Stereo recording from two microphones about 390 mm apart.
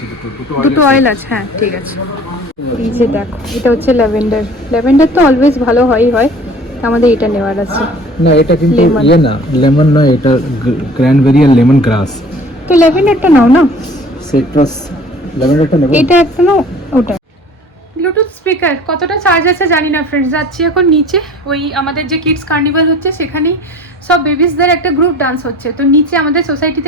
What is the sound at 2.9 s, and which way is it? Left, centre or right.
A woman's voice, centre.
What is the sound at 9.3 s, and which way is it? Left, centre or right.
Speech, centre.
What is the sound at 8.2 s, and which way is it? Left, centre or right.
Speech, left.